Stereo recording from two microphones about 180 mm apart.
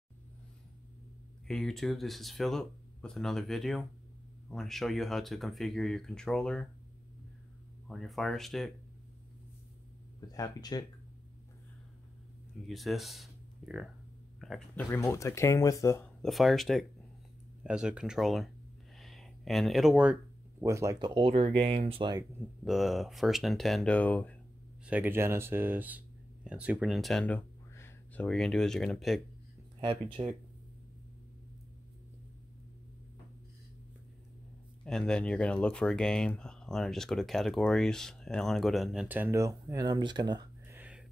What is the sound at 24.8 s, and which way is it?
Speech, 10° right (ahead or behind).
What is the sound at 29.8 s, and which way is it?
Speech, 30° right (ahead or behind).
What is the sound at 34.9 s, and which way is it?
Speech, 5° left (ahead or behind).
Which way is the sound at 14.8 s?
15° left (ahead or behind).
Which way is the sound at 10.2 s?
20° left (ahead or behind).